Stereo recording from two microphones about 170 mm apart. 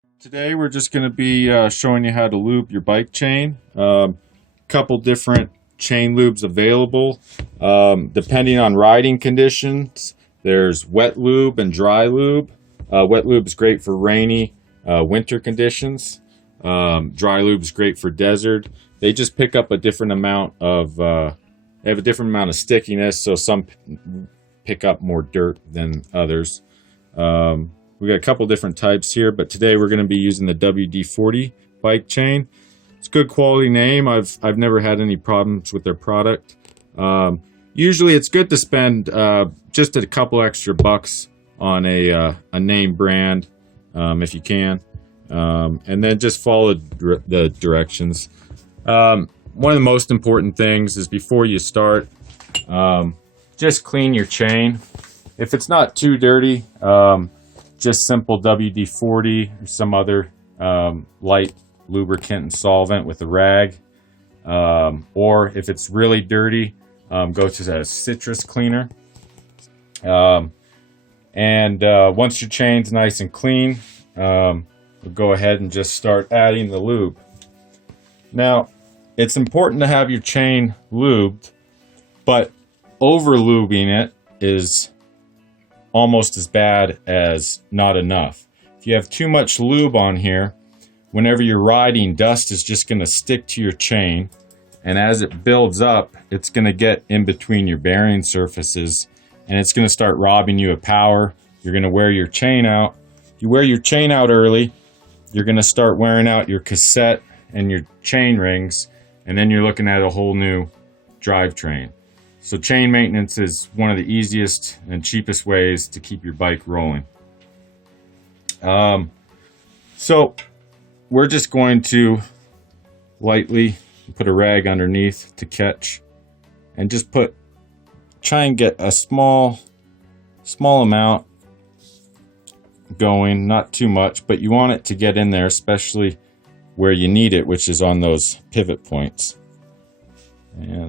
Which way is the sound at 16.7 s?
55° right (ahead or behind).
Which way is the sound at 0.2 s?
65° right (ahead or behind).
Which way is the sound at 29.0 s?
55° right (ahead or behind).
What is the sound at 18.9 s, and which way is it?
Speech, 30° right (ahead or behind).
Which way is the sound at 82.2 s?
50° left (ahead or behind).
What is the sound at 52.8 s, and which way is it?
Speech, 50° right (ahead or behind).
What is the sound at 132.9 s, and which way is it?
Speech, 55° left (ahead or behind).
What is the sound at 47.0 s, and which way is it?
Speech, 50° right (ahead or behind).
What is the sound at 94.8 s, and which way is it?
Speech, 80° left.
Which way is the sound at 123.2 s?
60° left (ahead or behind).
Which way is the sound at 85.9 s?
50° left (ahead or behind).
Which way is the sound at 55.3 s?
25° left (ahead or behind).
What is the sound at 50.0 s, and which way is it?
Speech, 70° right (ahead or behind).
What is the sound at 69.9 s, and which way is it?
Speech, 45° left (ahead or behind).